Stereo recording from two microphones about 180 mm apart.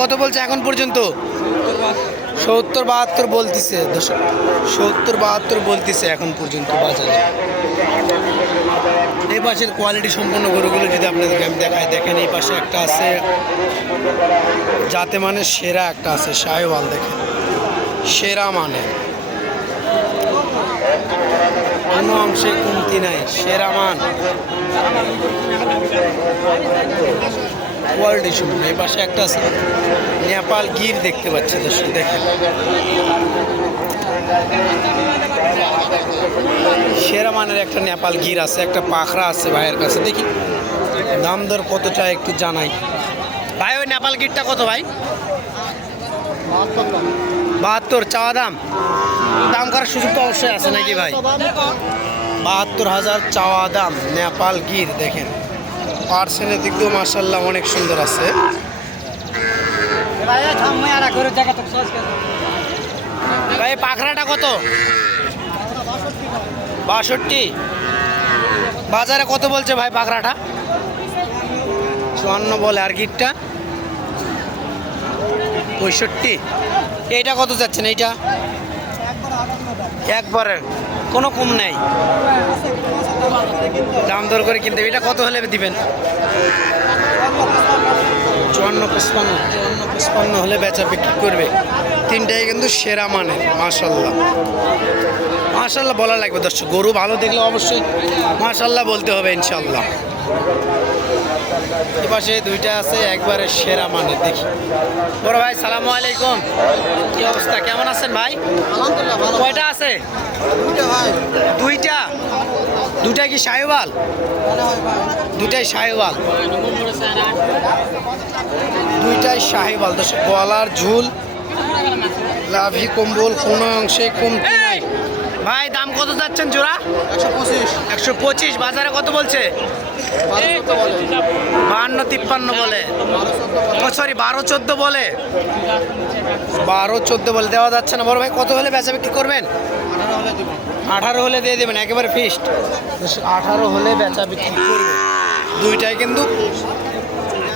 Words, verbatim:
কত বলছে এখন পর্যন্ত? সত্তর বাহাত্তর বলতেছে, সত্তর বাহাত্তর বলতেছে এখন পর্যন্ত বাজারে। এই পাশের কোয়ালিটি সম্পন্ন গরুগুলো যদি আপনাদেরকে আমি দেখাই, দেখেন এই পাশে একটা আছে যাতে মানে সেরা একটা আছে শাহিওয়াল, দেখেন সেরা মানে কোনো অংশে কমতি নাই, সেরা মান কোয়ালিটি সম্পন্ন। এই পাশে একটা আছে নেপাল গির দেখতে পাচ্ছি দর্শক, দেখেন সেরা মানের একটা নেপাল গির আছে, একটা পাখরা আছে ভাইয়ের কাছে। দেখি দাম দর কতটা একটু জানাই ভাই। ওই নেপাল গিরটা কত ভাই? বাহাত্তর চাওয়া দাম, দাম করার সুযোগ তো অবশ্যই আছে নাকি ভাই? বাহাত্তর হাজার চাওয়া দাম নেপাল গির। দেখেন পার্সেনের দিক দিয়েও মার্শাল্লাহ অনেক সুন্দর আছে। ভাই পাখরাটা কত? বাষট্টি। বাজারে কত বলছে ভাই পাখরাটা? চুয়ান্ন বলে। আর গিরটা পঁয়ষট্টি। এইটা কত যাচ্ছেন? এইটা একবারে কোনো কম নেই, দাম দর করে কিনতে। এটা কত হলে দিবেন? চুয়ান্ন পঁচপান্ন। চুয়ান্ন পঁচপান্ন হলে বেচা বিক্রি করবে। তিনটাই কিন্তু সেরা মানের মাশাল্লাহ, মাশাল্লাহ বলা লাগবে দর্শক। গরু ভালো দেখলে অবশ্যই মাশাল্লাহ বলতে হবে ইনশাল্লাহ। এ পাশে দুইটা আছে একবারে সেরা মানের। দেখি বড় ভাই সালামু আলাইকুম, কি অবস্থা, কেমন আছেন ভাই? আলহামদুলিল্লাহ ভালো। কয়টা আছে? দুইটা ভাই। দুইটা? দুইটা কি শাহিওয়াল? দুইটাই শাহিওয়াল, দুইটাই শাহিওয়াল দর্শক। গলার ঝুল লাভি কম্বল কোনো অংশে কমতি নাই। ভাই দাম কত যাচ্ছেন জোড়া? একশো পঁচিশ। একশো পঁচিশ। বাজারে কত বলছে? বাহান্ন তিপ্পান্ন বলে, সরি বারো চোদ্দ বলে। বারো চোদ্দ বলে দেওয়া যাচ্ছে না বড় ভাই। কত হলে বেচা বিক্রি করবেন? আঠারো হলে দিয়ে দেবেন একেবারে ফিক্সড। আঠারো হলে বেচা বিক্রি করবে। দুইটাই কিন্তু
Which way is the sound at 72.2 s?
20° left (ahead or behind).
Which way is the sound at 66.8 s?
10° left (ahead or behind).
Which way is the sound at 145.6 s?
5° left (ahead or behind).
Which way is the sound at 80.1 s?
15° left (ahead or behind).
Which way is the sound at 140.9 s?
10° left (ahead or behind).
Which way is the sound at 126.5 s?
5° left (ahead or behind).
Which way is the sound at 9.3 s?
15° left (ahead or behind).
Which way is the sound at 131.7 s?
10° left (ahead or behind).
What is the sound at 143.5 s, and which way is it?
Speech, 15° right (ahead or behind).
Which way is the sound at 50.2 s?
15° right (ahead or behind).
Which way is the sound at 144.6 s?
40° left (ahead or behind).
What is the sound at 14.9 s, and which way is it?
Speech, centre (ahead or behind).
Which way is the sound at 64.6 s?
60° left (ahead or behind).